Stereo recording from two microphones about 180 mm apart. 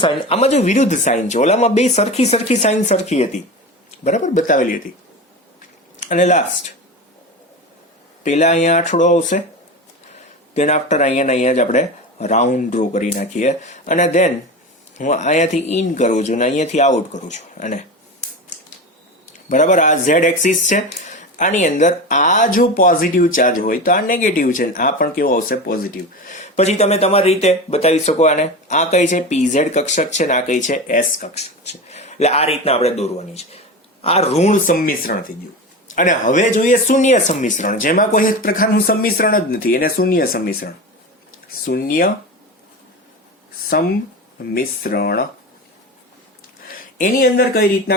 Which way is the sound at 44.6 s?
55° left (ahead or behind).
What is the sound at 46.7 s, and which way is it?
Speech, 50° left (ahead or behind).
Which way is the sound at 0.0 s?
30° left (ahead or behind).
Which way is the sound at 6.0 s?
45° left (ahead or behind).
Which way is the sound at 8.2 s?
40° left (ahead or behind).